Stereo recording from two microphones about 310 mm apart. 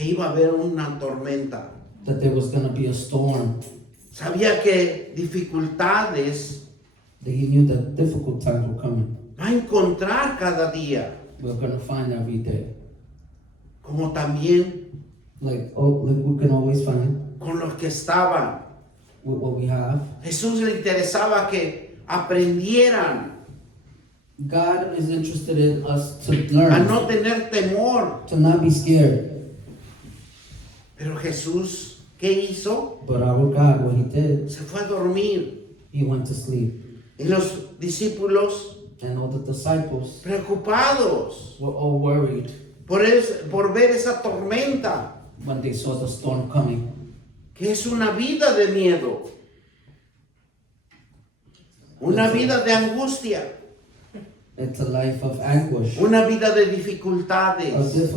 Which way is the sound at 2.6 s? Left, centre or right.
Right.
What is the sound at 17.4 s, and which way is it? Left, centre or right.
A man's voice, centre.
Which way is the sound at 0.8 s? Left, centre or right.
Centre.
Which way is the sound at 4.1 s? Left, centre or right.
Centre.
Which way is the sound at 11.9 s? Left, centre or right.
Right.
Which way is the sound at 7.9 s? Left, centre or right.
Right.